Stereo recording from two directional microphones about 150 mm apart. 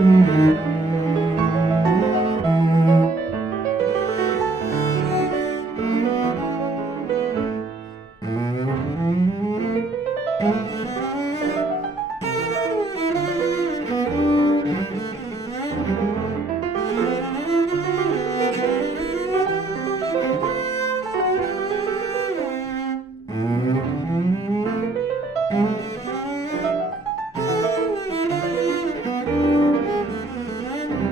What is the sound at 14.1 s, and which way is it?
Cello, 25° left (ahead or behind).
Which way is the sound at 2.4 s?
20° left (ahead or behind).